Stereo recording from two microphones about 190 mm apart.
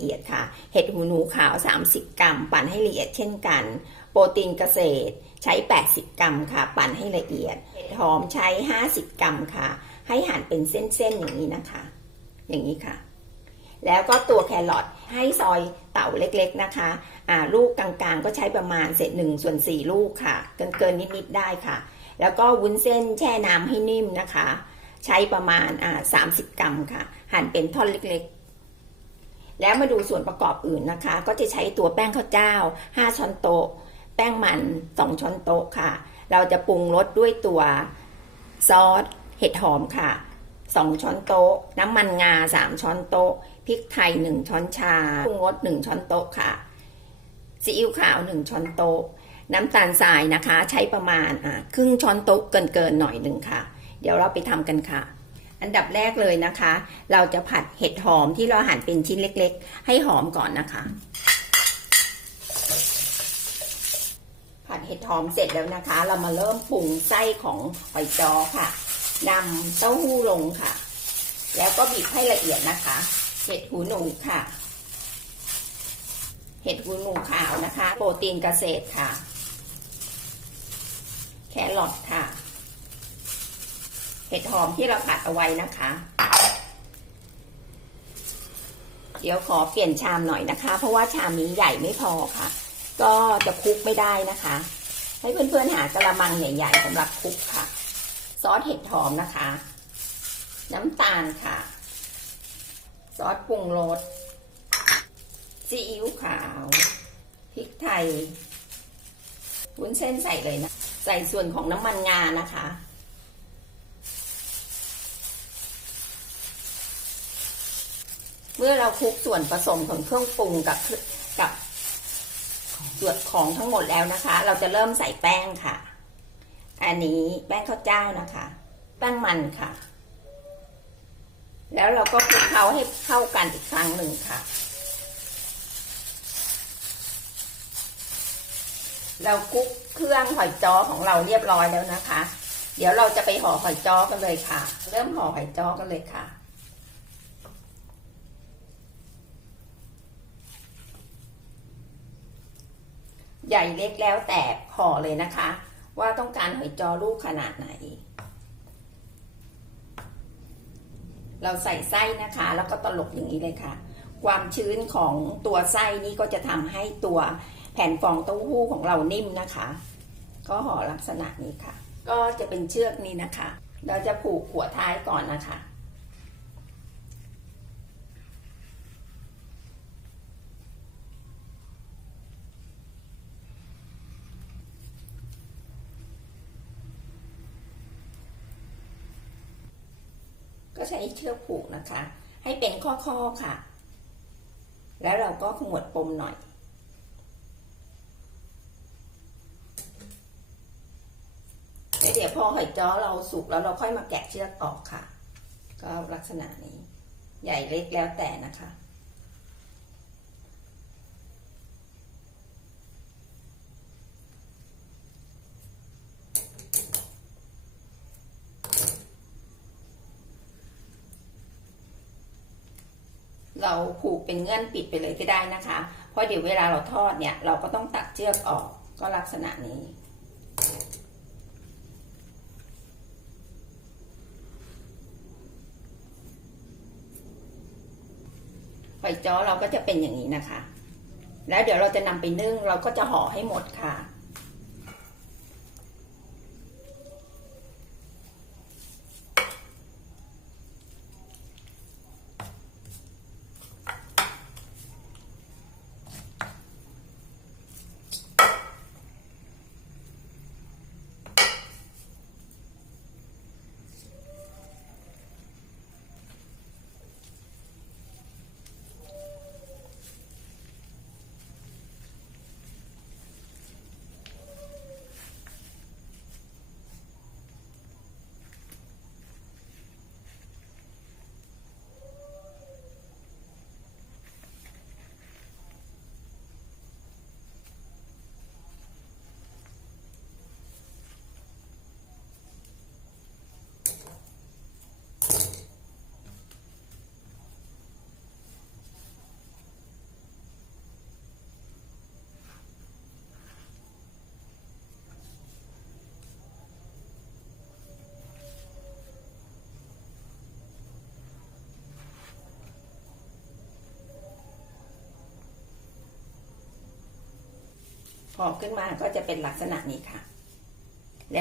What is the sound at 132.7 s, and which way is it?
Stir, 25° right (ahead or behind).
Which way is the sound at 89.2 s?
30° right (ahead or behind).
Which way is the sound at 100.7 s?
30° right (ahead or behind).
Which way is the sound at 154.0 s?
25° right (ahead or behind).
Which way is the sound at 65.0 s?
15° right (ahead or behind).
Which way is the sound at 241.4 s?
35° right (ahead or behind).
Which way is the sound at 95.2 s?
25° right (ahead or behind).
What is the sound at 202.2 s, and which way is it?
A woman's voice, 30° right (ahead or behind).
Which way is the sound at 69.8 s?
35° right (ahead or behind).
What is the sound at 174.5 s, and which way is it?
A woman's voice, 25° right (ahead or behind).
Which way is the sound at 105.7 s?
35° right (ahead or behind).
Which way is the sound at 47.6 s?
40° right (ahead or behind).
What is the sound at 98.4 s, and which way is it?
A woman's voice, 25° right (ahead or behind).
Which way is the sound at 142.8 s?
20° right (ahead or behind).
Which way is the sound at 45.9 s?
35° right (ahead or behind).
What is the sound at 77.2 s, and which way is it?
Speech, 35° right (ahead or behind).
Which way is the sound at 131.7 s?
40° right (ahead or behind).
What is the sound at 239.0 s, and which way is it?
A woman's voice, 30° right (ahead or behind).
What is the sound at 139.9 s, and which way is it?
A woman's voice, 20° right (ahead or behind).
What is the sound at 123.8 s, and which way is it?
Speech, 30° right (ahead or behind).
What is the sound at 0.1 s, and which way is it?
Speech, 35° right (ahead or behind).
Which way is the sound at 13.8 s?
30° right (ahead or behind).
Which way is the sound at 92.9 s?
30° right (ahead or behind).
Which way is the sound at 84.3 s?
35° right (ahead or behind).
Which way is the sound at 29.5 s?
35° right (ahead or behind).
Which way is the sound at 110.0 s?
30° right (ahead or behind).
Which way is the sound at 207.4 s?
25° right (ahead or behind).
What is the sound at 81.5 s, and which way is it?
Speech, 35° right (ahead or behind).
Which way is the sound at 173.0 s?
35° right (ahead or behind).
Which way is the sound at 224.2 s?
30° right (ahead or behind).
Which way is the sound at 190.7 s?
25° right (ahead or behind).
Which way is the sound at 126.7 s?
35° right (ahead or behind).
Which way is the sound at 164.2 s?
25° right (ahead or behind).